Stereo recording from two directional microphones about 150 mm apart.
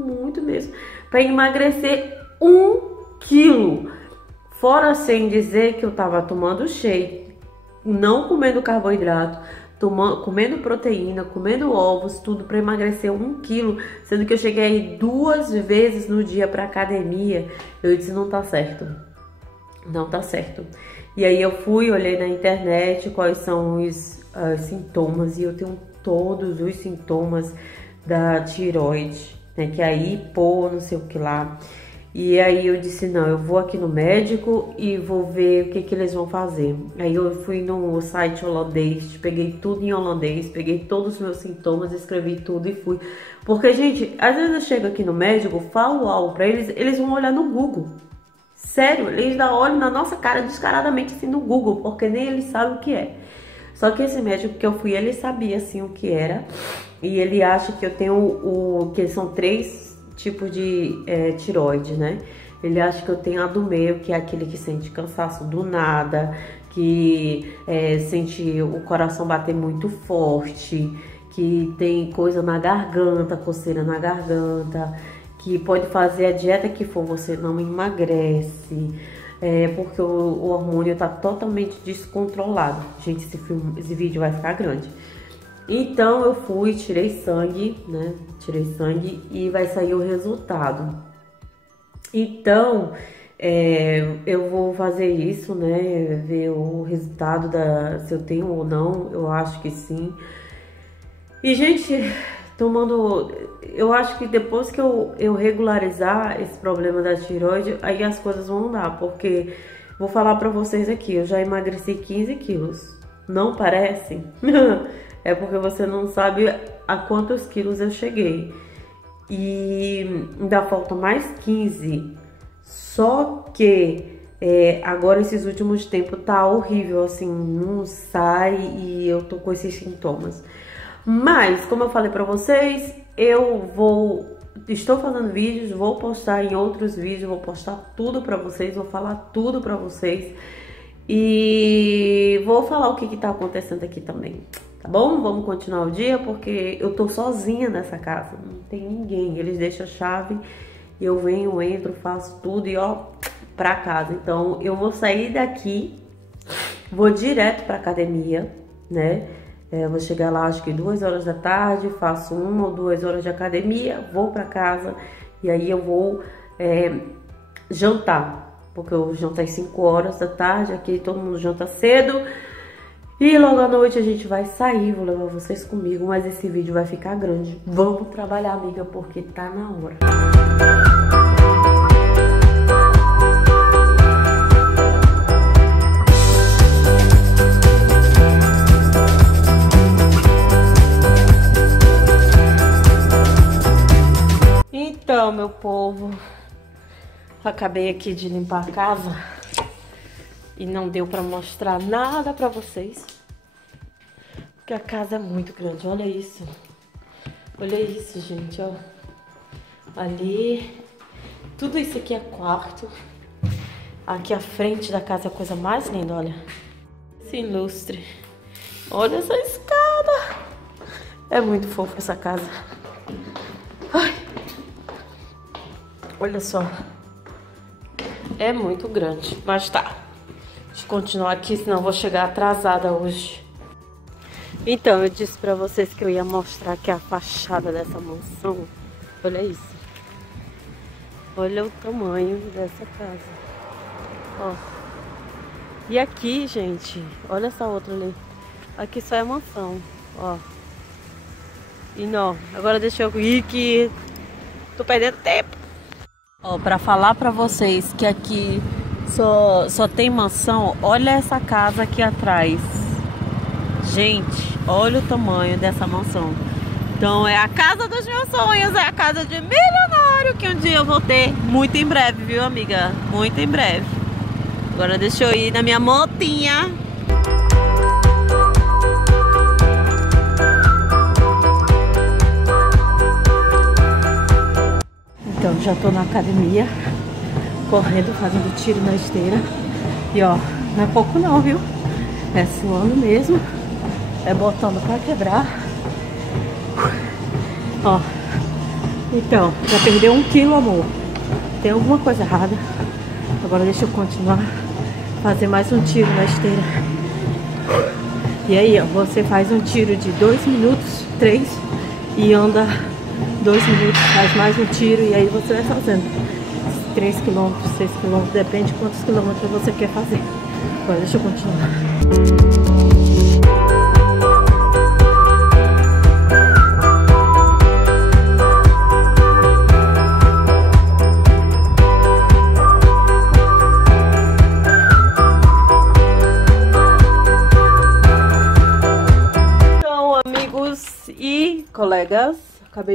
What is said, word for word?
muito mesmo, para emagrecer um quilo. Fora sem dizer que eu tava tomando shake, não comendo carboidrato, tomando, comendo proteína, comendo ovos, tudo para emagrecer um quilo, sendo que eu cheguei aí duas vezes no dia pra academia. Eu disse, não tá certo, não tá certo. E aí eu fui, olhei na internet quais são os uh, sintomas, e eu tenho todos os sintomas da tireoide, né, que é hipo, não sei o que lá. E aí eu disse, não, eu vou aqui no médico e vou ver o que que eles vão fazer. Aí eu fui no site holandês, peguei tudo em holandês, peguei todos os meus sintomas, escrevi tudo e fui. Porque, gente, às vezes eu chego aqui no médico, falo algo pra eles, eles vão olhar no Google. Sério, eles dão olho na nossa cara descaradamente assim no Google, porque nem eles sabem o que é. Só que esse médico que eu fui, ele sabia assim o que era. E ele acha que eu tenho o... que são três tipos de é, tireoide, né? Ele acha que eu tenho a do meio, que é aquele que sente cansaço do nada, que é, sente o coração bater muito forte, que tem coisa na garganta, coceira na garganta, que pode fazer a dieta que for, você não emagrece, é, porque o, o hormônio tá totalmente descontrolado. Gente, esse, filme, esse vídeo vai ficar grande. Então eu fui, tirei sangue, né? Tirei sangue e vai sair o resultado. Então, é, eu vou fazer isso, né? Ver o resultado da se eu tenho ou não, eu acho que sim. E, gente, tomando... Eu acho que depois que eu, eu regularizar esse problema da tireoide, aí as coisas vão andar, porque vou falar pra vocês aqui, eu já emagreci quinze quilos. Não parece? É porque você não sabe a quantos quilos eu cheguei. E ainda faltam mais quinze. Só que é, agora esses últimos tempos tá horrível, assim, não sai e eu tô com esses sintomas. Mas, como eu falei pra vocês, eu vou... Estou fazendo vídeos, vou postar em outros vídeos, vou postar tudo pra vocês, vou falar tudo pra vocês. E vou falar o que que tá acontecendo aqui também. Tá bom? Vamos continuar o dia, porque eu tô sozinha nessa casa, não tem ninguém. Eles deixam a chave, eu venho, entro, faço tudo e ó, pra casa. Então eu vou sair daqui, vou direto pra academia, né? É, vou chegar lá acho que duas horas da tarde, faço uma ou duas horas de academia, vou pra casa e aí eu vou é, jantar. Porque eu janto às cinco horas da tarde, aqui todo mundo janta cedo. E logo à noite a gente vai sair, vou levar vocês comigo, mas esse vídeo vai ficar grande. Vamos trabalhar, amiga, porque tá na hora. Então, meu povo, acabei aqui de limpar a casa e não deu pra mostrar nada pra vocês, porque a casa é muito grande. Olha isso, olha isso, gente, ó. Ali, tudo isso aqui é quarto. Aqui à frente da casa é a coisa mais linda, olha. Esse lustre, olha essa escada. É muito fofa essa casa. Ai. Olha só, é muito grande, mas tá. Deixa eu continuar aqui, senão eu vou chegar atrasada hoje. Então, eu disse pra vocês que eu ia mostrar aqui a fachada dessa mansão. Olha isso. Olha o tamanho dessa casa. Ó. E aqui, gente, olha essa outra ali. Aqui só é mansão, ó. Enorme. Agora deixa eu ir que tô perdendo tempo. Ó, pra falar pra vocês que aqui só, só tem mansão, olha essa casa aqui atrás. Gente, olha o tamanho dessa mansão. Então é a casa dos meus sonhos, é a casa de milionário que um dia eu vou ter. Muito em breve, viu, amiga? Muito em breve. Agora deixa eu ir na minha motinha. Então, já tô na academia, correndo, fazendo tiro na esteira. E ó, não é pouco não, viu? É suando mesmo. É botando pra quebrar. Ó. Então, já perdeu um quilo, amor. Tem alguma coisa errada. Agora deixa eu continuar. Fazer mais um tiro na esteira. E aí, ó, você faz um tiro de dois minutos, três, e anda dois minutos, faz mais um tiro, e aí você vai fazendo três quilômetros, seis quilômetros, depende de quantos quilômetros você quer fazer. Agora deixa eu continuar. Então, amigos e colegas, acabei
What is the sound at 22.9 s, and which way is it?
A woman's voice, 10° left (ahead or behind).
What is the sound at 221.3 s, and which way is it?
A woman's voice, 15° right (ahead or behind).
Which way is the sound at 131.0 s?
25° left (ahead or behind).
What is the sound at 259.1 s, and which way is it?
Speech, 40° left (ahead or behind).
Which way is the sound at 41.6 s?
30° left (ahead or behind).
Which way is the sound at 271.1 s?
Centre (ahead or behind).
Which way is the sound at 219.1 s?
10° right (ahead or behind).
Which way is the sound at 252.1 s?
10° right (ahead or behind).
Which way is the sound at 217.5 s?
Centre (ahead or behind).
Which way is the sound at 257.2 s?
15° left (ahead or behind).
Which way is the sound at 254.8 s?
10° right (ahead or behind).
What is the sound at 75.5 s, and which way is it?
Speech, 10° left (ahead or behind).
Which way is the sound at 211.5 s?
30° left (ahead or behind).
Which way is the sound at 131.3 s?
10° left (ahead or behind).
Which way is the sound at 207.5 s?
25° left (ahead or behind).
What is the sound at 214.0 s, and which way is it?
A woman's voice, 5° left (ahead or behind).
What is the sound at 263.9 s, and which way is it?
Speech, 15° left (ahead or behind).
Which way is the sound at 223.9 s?
25° right (ahead or behind).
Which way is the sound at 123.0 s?
20° left (ahead or behind).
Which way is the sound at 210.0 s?
15° left (ahead or behind).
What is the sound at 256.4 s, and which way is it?
Speech, centre (ahead or behind).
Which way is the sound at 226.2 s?
Centre (ahead or behind).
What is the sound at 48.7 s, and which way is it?
Speech, 10° left (ahead or behind).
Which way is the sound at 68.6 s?
5° left (ahead or behind).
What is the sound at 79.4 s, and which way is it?
Speech, 15° left (ahead or behind).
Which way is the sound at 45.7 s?
15° left (ahead or behind).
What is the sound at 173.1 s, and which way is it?
Speech, 10° left (ahead or behind).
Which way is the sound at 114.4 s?
20° left (ahead or behind).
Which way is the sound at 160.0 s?
15° left (ahead or behind).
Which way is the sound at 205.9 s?
40° left (ahead or behind).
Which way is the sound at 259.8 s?
20° left (ahead or behind).